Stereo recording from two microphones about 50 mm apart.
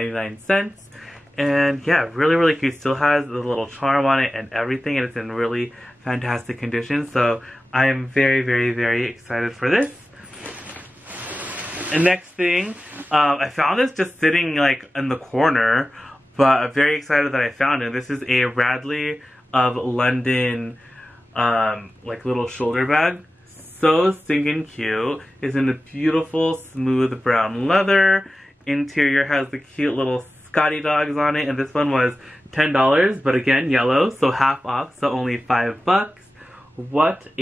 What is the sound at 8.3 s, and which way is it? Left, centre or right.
Speech, centre.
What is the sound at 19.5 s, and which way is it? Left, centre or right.
Speech, centre.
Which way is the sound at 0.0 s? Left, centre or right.
Centre.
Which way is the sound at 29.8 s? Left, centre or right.
Left.